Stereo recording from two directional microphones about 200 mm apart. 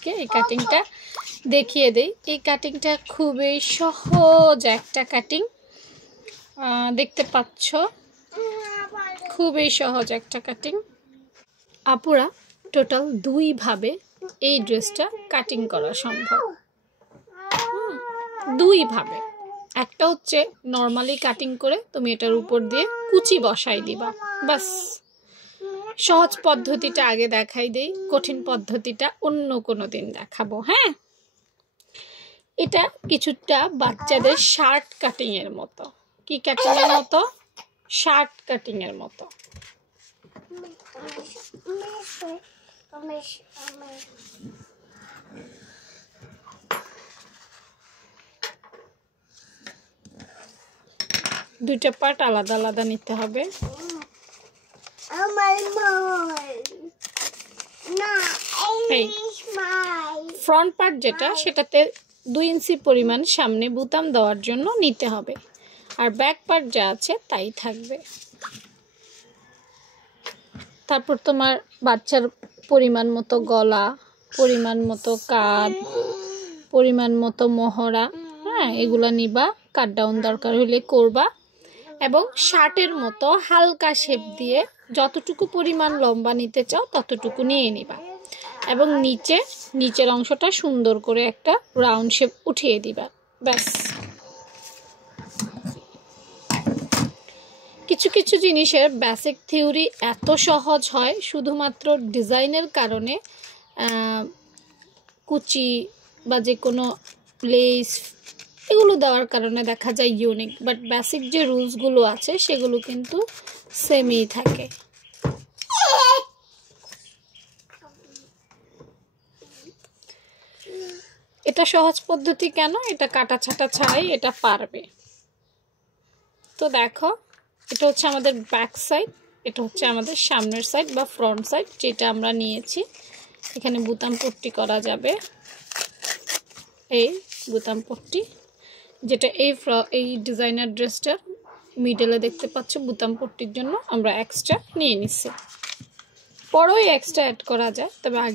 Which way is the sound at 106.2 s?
35° right (ahead or behind).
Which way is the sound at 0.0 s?
30° right (ahead or behind).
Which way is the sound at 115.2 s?
5° right (ahead or behind).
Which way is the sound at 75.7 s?
5° right (ahead or behind).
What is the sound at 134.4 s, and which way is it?
A woman's voice, 35° right (ahead or behind).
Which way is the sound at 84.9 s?
35° right (ahead or behind).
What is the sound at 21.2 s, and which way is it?
A woman's voice, 35° right (ahead or behind).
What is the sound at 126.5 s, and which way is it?
Speech, 30° right (ahead or behind).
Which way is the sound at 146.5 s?
30° right (ahead or behind).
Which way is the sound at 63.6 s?
35° right (ahead or behind).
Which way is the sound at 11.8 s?
35° right (ahead or behind).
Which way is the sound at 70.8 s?
30° right (ahead or behind).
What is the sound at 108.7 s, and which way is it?
Speech, 35° right (ahead or behind).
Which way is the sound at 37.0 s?
30° right (ahead or behind).